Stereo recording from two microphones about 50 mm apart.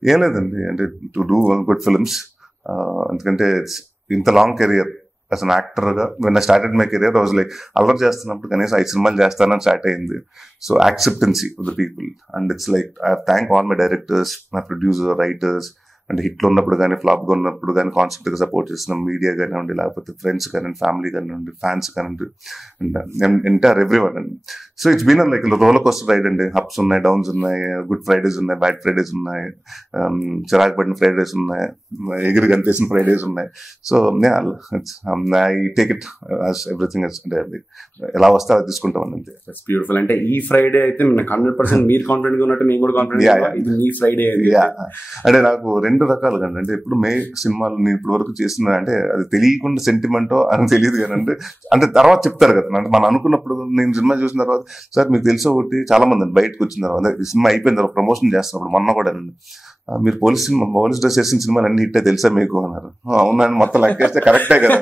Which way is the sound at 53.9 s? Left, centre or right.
Centre.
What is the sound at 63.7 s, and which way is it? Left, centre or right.
A man's voice, right.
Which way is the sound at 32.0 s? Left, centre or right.
Right.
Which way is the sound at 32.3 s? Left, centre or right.
Centre.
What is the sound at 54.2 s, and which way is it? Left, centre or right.
A man's voice, right.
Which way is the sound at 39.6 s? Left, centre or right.
Left.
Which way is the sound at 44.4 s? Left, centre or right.
Centre.